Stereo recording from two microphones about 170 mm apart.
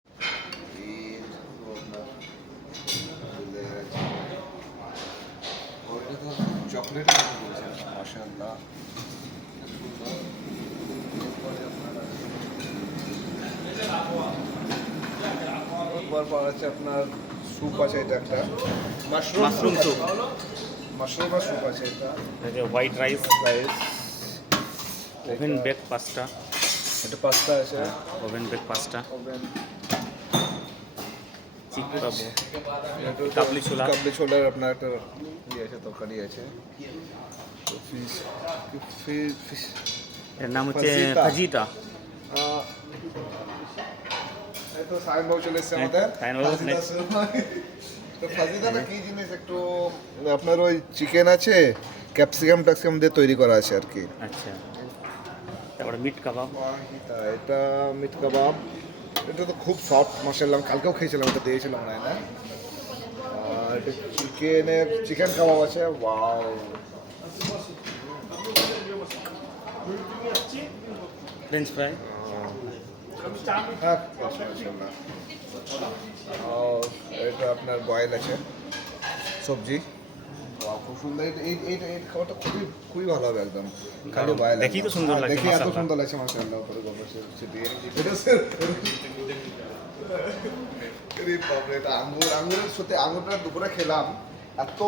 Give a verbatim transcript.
Chocolate মাশাআল্লাহ পাওয়া যাচ্ছে আপনার স্যুপ আছে, এটা একটা মাশরুম মাশরুম স্যুপ, মাশরুম বা স্যুপ আছে, এটা এটা white rice rice oven bake pasta, এটা পাস্তা আছে, oven bake pasta, oven chicken পাবো, কাবলি ছোলা, কাবলি ছোলার আপনার একটা ইয়ে আছে, তরকারি আছে, ফিশ ফিশ এর নাম হচ্ছে ফাজিতা। তো সাইন বাবু চলে এসেছে আমাদের, তো ফাজিতাটা কি জিনিস, একটু আপনার ওই চিকেন আছে, ক্যাপসিকাম ট্যাক্সিকাম দিয়ে তৈরি করা আছে আর কি। আচ্ছা, তারপরে মিট কাবাব, এটা মিট কাবাব, এটা তো খুব সফট মাশাআল্লাহ, কালকেও খেয়েছিলাম, এটা দিয়েছিলাম না না। আর এটা চিকেনের চিকেন কাবাব আছে, ওয়াও। ফ্রেঞ্চ ফ্রাই, হ্যাঁ মাশাআল্লাহ। আর এটা আপনার বয়েল আছে সবজি, ওয়াও খুব সুন্দর। এই এই এই খাবারটা খুবই খুবই ভালো হবে একদম, খালি বয়েল দেখি তো সুন্দর লাগে, দেখি এত সুন্দর লাগছে মাশাআল্লাহ। উপরে গোবর ছিটিয়ে এটা স্যার আরে বাপরে, এটা আঙ্গুর আঙ্গুরের সাথে আঙ্গুরটা দুপুরে খেলাম, এত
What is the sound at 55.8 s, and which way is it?
Speech, 15° left (ahead or behind).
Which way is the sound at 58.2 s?
70° right (ahead or behind).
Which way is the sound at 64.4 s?
50° right (ahead or behind).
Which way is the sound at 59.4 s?
70° right (ahead or behind).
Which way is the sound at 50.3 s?
55° right (ahead or behind).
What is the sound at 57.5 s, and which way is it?
Speech, 80° right.